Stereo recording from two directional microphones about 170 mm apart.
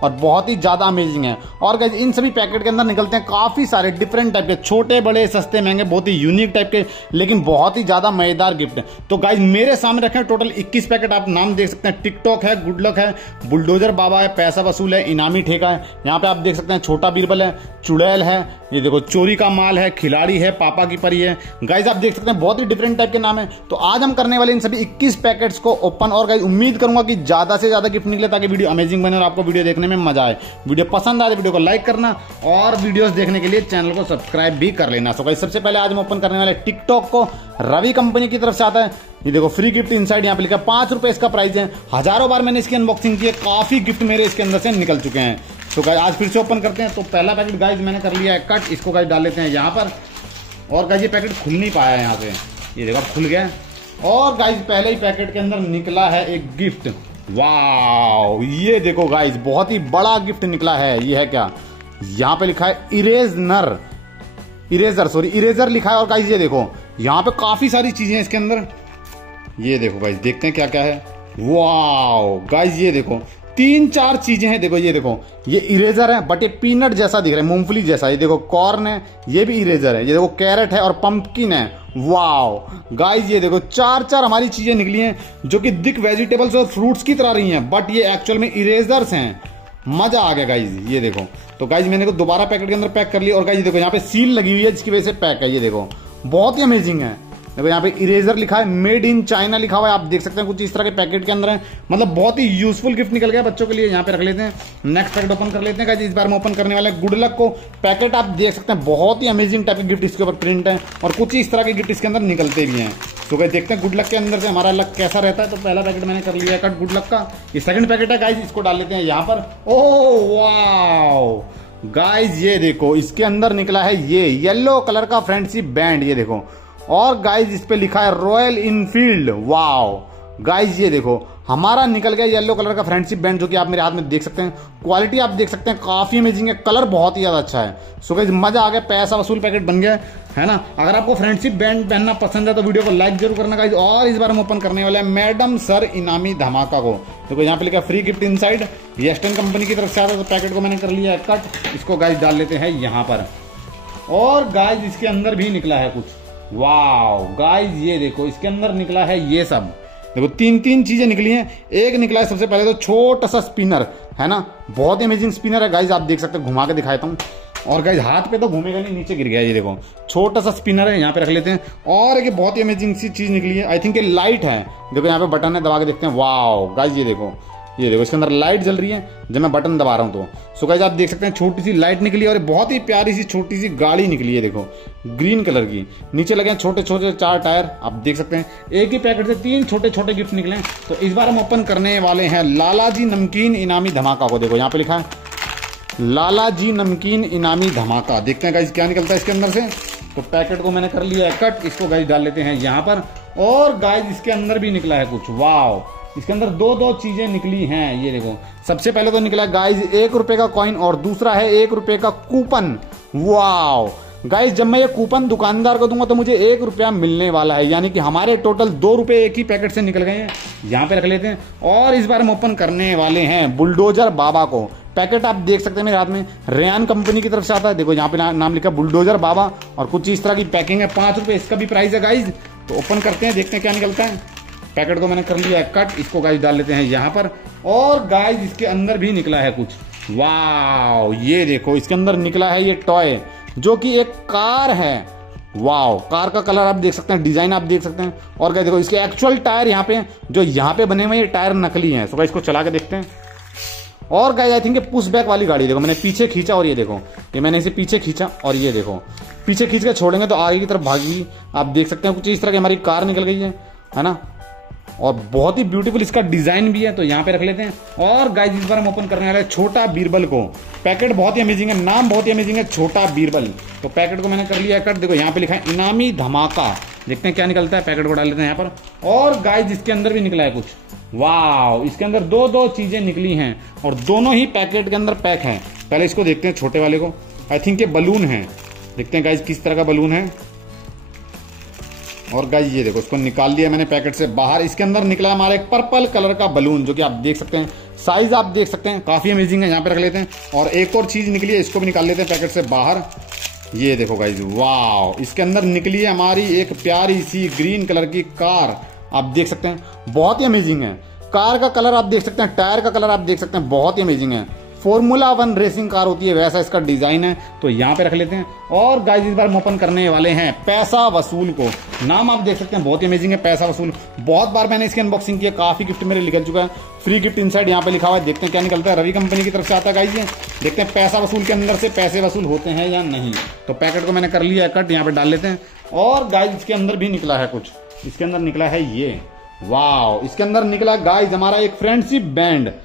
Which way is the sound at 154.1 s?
45° right (ahead or behind).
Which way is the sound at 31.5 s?
55° right (ahead or behind).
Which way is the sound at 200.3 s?
75° right (ahead or behind).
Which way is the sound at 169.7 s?
30° right (ahead or behind).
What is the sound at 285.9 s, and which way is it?
Speech, 50° right (ahead or behind).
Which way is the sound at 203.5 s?
45° right (ahead or behind).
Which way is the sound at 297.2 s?
35° right (ahead or behind).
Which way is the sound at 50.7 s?
60° right (ahead or behind).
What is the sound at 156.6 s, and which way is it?
Speech, 70° right (ahead or behind).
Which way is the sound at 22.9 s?
30° right (ahead or behind).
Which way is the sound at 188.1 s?
55° right (ahead or behind).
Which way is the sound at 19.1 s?
55° right (ahead or behind).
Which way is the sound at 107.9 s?
35° right (ahead or behind).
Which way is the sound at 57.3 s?
85° right.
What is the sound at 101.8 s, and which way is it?
Speech, 50° right (ahead or behind).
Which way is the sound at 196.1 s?
25° right (ahead or behind).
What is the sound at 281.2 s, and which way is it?
Speech, 60° right (ahead or behind).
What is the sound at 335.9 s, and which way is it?
Speech, 45° right (ahead or behind).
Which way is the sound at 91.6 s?
45° right (ahead or behind).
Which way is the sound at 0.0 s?
30° right (ahead or behind).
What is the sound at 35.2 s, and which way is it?
A man's voice, 35° right (ahead or behind).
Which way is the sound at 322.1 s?
90° right.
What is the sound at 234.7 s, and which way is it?
Speech, 65° right (ahead or behind).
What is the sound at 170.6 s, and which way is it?
Speech, 60° right (ahead or behind).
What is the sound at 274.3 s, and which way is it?
Speech, 90° right.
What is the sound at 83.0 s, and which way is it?
Speech, 35° right (ahead or behind).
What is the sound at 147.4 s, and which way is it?
Speech, 40° right (ahead or behind).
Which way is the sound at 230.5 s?
45° right (ahead or behind).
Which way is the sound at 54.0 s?
50° right (ahead or behind).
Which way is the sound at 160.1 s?
45° right (ahead or behind).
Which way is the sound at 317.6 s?
80° right.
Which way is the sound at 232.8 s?
50° right (ahead or behind).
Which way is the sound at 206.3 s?
60° right (ahead or behind).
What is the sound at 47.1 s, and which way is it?
Speech, 80° right.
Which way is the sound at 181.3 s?
90° right.